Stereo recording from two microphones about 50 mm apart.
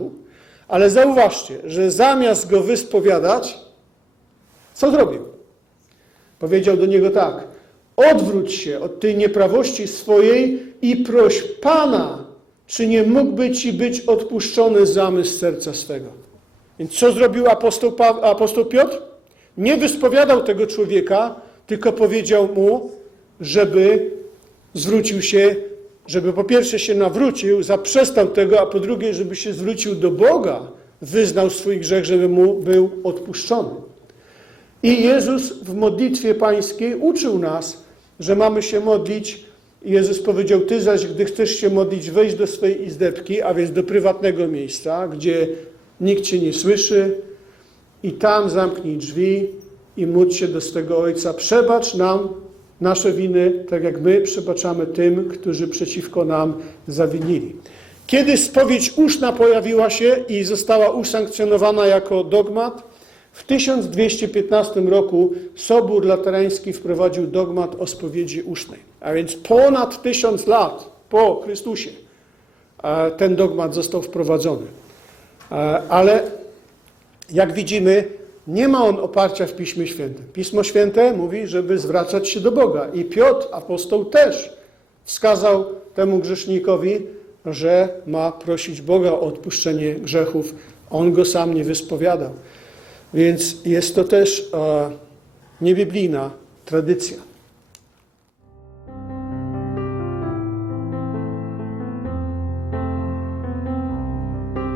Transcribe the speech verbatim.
Ale zauważcie, że zamiast go wyspowiadać, co zrobił? Powiedział do niego tak: odwróć się od tej nieprawości swojej i proś Pana, czy nie mógłby ci być odpuszczony zamysł serca swego. Więc co zrobił apostoł, pa- apostoł Piotr? Nie wyspowiadał tego człowieka, tylko powiedział mu, żeby zwrócił się, żeby po pierwsze się nawrócił, zaprzestał tego, a po drugie, żeby się zwrócił do Boga, wyznał swój grzech, żeby mu był odpuszczony. I Jezus w modlitwie pańskiej uczył nas, że mamy się modlić. Jezus powiedział: ty zaś, gdy chcesz się modlić, wejdź do swojej izdebki, a więc do prywatnego miejsca, gdzie nikt cię nie słyszy, i tam zamknij drzwi i módl się do swego Ojca: przebacz nam nasze winy, tak jak my przebaczamy tym, którzy przeciwko nam zawinili. Kiedy spowiedź uszna pojawiła się i została usankcjonowana jako dogmat, w tysiąc dwieście piętnastym roku Sobór Laterański wprowadził dogmat o spowiedzi usznej. A więc ponad tysiąc lat po Chrystusie ten dogmat został wprowadzony. Ale jak widzimy, nie ma on oparcia w Piśmie Świętym. Pismo Święte mówi, żeby zwracać się do Boga. I Piotr, apostoł, też wskazał temu grzesznikowi, że ma prosić Boga o odpuszczenie grzechów. On go sam nie wyspowiadał. Więc jest to też e, niebiblijna tradycja.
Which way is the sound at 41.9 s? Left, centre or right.
Right.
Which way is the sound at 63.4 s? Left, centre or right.
Right.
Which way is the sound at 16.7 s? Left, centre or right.
Centre.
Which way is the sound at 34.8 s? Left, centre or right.
Right.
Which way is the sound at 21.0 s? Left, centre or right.
Centre.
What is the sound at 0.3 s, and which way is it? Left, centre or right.
A man's voice, centre.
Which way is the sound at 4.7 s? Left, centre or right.
Centre.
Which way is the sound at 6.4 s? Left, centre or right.
Centre.